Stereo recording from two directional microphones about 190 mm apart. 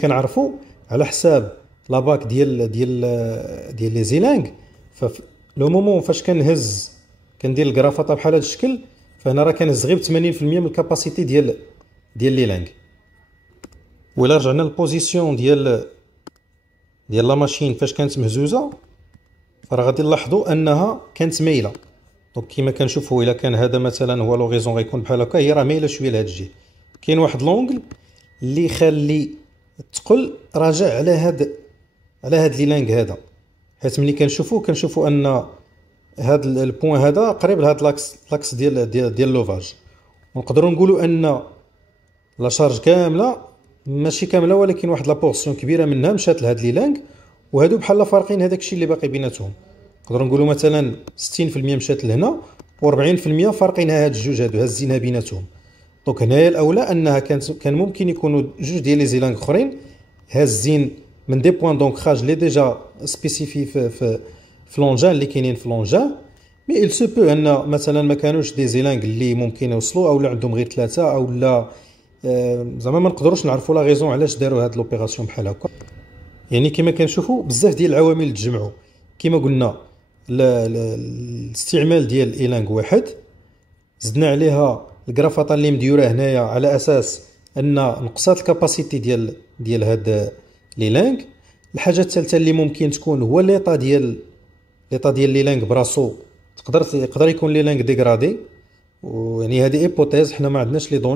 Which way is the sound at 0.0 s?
5° left (ahead or behind).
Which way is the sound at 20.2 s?
Centre (ahead or behind).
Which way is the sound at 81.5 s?
5° left (ahead or behind).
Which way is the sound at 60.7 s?
5° left (ahead or behind).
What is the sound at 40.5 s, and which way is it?
Speech, 5° left (ahead or behind).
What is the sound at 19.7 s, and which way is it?
A man's voice, centre (ahead or behind).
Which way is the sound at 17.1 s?
Centre (ahead or behind).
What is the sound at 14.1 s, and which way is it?
A man's voice, centre (ahead or behind).